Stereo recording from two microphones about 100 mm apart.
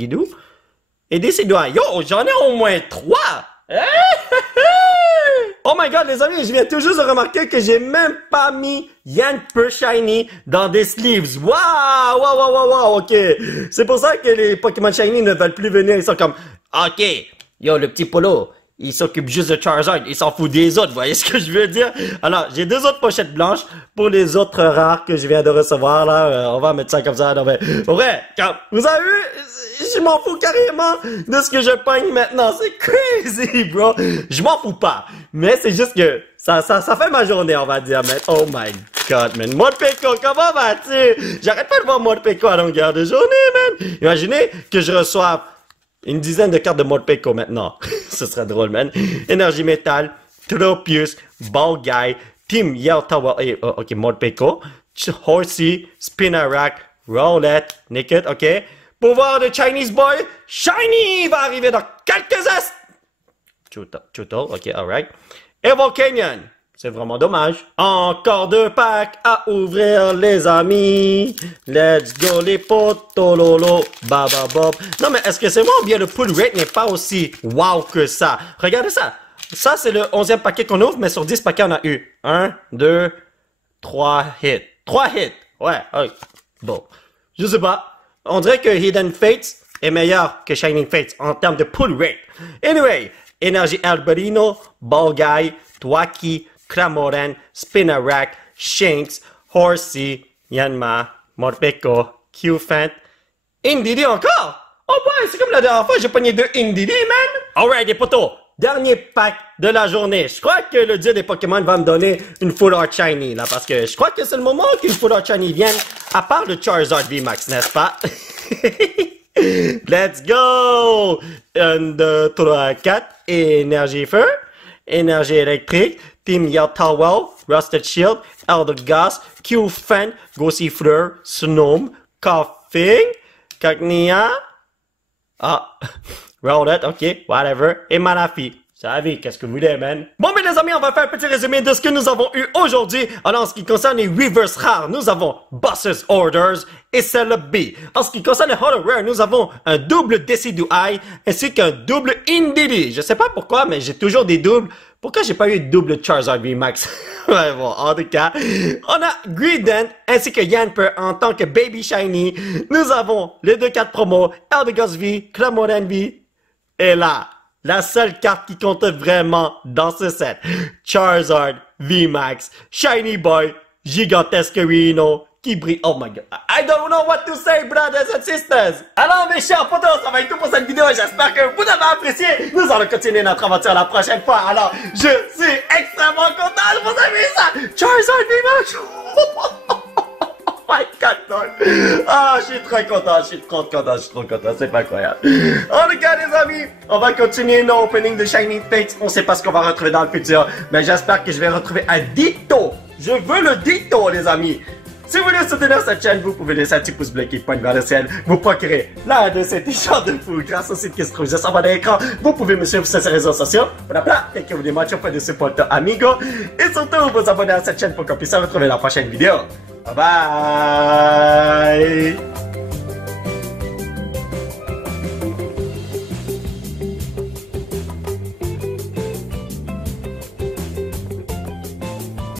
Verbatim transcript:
Nous. Aider ses doigts. Yo, j'en ai au moins trois! Oh my god, les amis, je viens tout juste de remarquer que j'ai même pas mis Yanper Shiny dans des sleeves. Waouh! Waouh, waouh, waouh, waouh, ok. C'est pour ça que les Pokémon Shiny ne veulent plus venir. Ils sont comme, ok, yo, le petit Polo, il s'occupe juste de Charizard. Il s'en fout des autres, vous voyez ce que je veux dire? Alors, j'ai deux autres pochettes blanches pour les autres rares que je viens de recevoir, là. Euh, on va mettre ça comme ça. Non, mais, pour vrai, quand vous avez vu, je m'en fous carrément de ce que je pogne maintenant. C'est crazy, bro. Je m'en fous pas. Mais c'est juste que ça, ça, ça fait ma journée, on va dire, man. Oh my god, man. Morpeko, comment vas-tu? J'arrête pas de voir Morpeko à longueur de journée, man. Imaginez que je reçoive une dizaine de cartes de Morpeko maintenant. Ce serait drôle, man. Énergie métal, Tropius, Ball Guy, Team Yell Tower, eh, oh, ok, Morpeko, Horsey, Spinarak, Rowlet, Naked, ok. Pouvoir de Chinese Boy, Shiny va arriver dans quelques instants. Chuto, Chuto, ok, alright. Evolcanion, c'est vraiment dommage. Encore deux packs à ouvrir, les amis. Let's go, les potos, lolo, baba bob. Non, mais est-ce que c'est moi ou bien le pull rate n'est pas aussi wow que ça? Regardez ça. Ça, c'est le onzième paquet qu'on ouvre, mais sur dix paquets, on a eu un, deux, trois hits. trois hits. Ouais, okay. Bon. Je sais pas. On dirait que Hidden Fates est meilleur que Shining Fates en termes de pull rate. Anyway, Énergie Alberino, Ball Guy, Twaki, Cramoran, Spinarak, Shinx, Horsey, Yanma, Morpeko, Qfant, Indeedee encore! Oh boy, c'est comme la dernière fois, j'ai pogné deux Indeedee, man! Alright, les potos, dernier pack de la journée. Je crois que le dieu des Pokémon va me donner une Full Art Shiny, là, parce que je crois que c'est le moment qu'une Full Art Shiny vienne, à part le Charizard V max, n'est-ce pas? Let's go! un, deux, trois, quatre, Énergie Feu, Énergie Électrique, Team Yell Towel, Rusted Shield, Eldegoss, Qfant, Gossifleur, Snom, Coughing, Cagnia, ah, Rowlet, ok, whatever, et Manafi. Ça va, qu'est-ce que vous voulez, man? Bon, mais les amis, on va faire un petit résumé de ce que nous avons eu aujourd'hui. Alors, en ce qui concerne les Reverse Rares, nous avons Boss's Orders et Cell B. En ce qui concerne les Holo Rare, nous avons un double Decidueye ainsi qu'un double Indeedee. Je sais pas pourquoi, mais j'ai toujours des doubles. Pourquoi j'ai pas eu de double Charizard V max? Ouais, bon, en tout cas, on a Greedent ainsi que Yanper en tant que Baby Shiny. Nous avons les deux cartes promo, Eldegoss V, Cramoran V. Et là, la seule carte qui compte vraiment dans ce set, Charizard V max, Shiny Boy, gigantesque Rhino, qui brille. Oh my god. I don't know what to say, brothers and sisters. Alors, mes chers potos, ça va être tout pour cette vidéo. J'espère que vous avez apprécié. Nous allons continuer notre aventure la prochaine fois. Alors, je suis extrêmement content de vous avez ça. Charizard V max. Oh my god, non. Ah, je suis très content, je suis trop content, je suis trop content, c'est pas incroyable. En tout cas, les amis, on va continuer nos openings de Shining Fates. On sait pas ce qu'on va retrouver dans le futur, mais j'espère que je vais retrouver un Ditto. Je veux le Ditto, les amis. Si vous voulez soutenir cette chaîne, vous pouvez laisser un petit pouce bleu qui pointe vers le ciel. Vous procurez l'un de ces t-shirts de fou grâce au site qui se trouve juste en bas de l'écran. Vous pouvez me suivre sur ces réseaux sociaux. Voilà, et que vous les matchez auprès de ce pote amigo. Et surtout, vous abonner à cette chaîne pour qu'on puisse se retrouver dans la prochaine vidéo. Bye bye!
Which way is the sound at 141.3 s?
5° left (ahead or behind).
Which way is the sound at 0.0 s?
5° right (ahead or behind).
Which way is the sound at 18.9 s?
25° left (ahead or behind).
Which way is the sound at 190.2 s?
15° left (ahead or behind).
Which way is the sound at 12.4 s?
20° left (ahead or behind).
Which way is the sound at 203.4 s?
10° left (ahead or behind).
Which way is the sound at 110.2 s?
20° right (ahead or behind).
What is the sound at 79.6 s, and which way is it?
Speech, centre (ahead or behind).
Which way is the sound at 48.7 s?
Centre (ahead or behind).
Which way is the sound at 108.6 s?
35° left (ahead or behind).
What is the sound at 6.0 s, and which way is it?
Speech, 35° left (ahead or behind).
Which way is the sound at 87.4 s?
5° right (ahead or behind).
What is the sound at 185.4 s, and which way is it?
A man's voice, centre (ahead or behind).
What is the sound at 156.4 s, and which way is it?
A man's voice, 20° right (ahead or behind).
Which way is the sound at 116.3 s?
10° right (ahead or behind).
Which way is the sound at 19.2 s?
5° right (ahead or behind).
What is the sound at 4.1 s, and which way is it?
Snicker, 5° left (ahead or behind).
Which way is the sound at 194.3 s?
Centre (ahead or behind).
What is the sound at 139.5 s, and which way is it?
A man's voice, 10° right (ahead or behind).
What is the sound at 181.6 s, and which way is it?
Speech, 20° left (ahead or behind).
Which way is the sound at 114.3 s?
85° right.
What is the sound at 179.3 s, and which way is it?
Speech, 20° left (ahead or behind).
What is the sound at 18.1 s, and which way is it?
Speech, 35° left (ahead or behind).